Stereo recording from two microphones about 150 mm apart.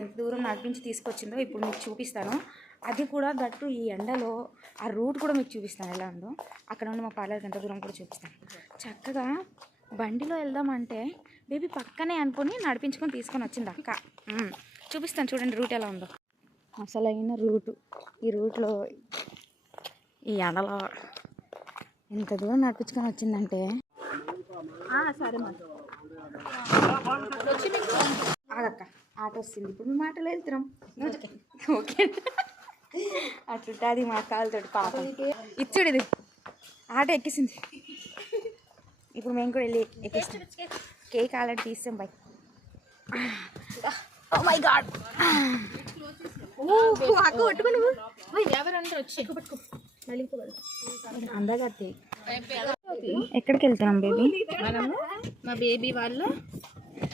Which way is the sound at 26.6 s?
25° left (ahead or behind).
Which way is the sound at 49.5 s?
25° right (ahead or behind).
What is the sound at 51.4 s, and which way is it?
Speech, 35° left (ahead or behind).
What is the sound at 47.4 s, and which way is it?
Speech, 10° left (ahead or behind).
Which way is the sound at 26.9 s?
10° left (ahead or behind).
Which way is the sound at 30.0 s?
Centre (ahead or behind).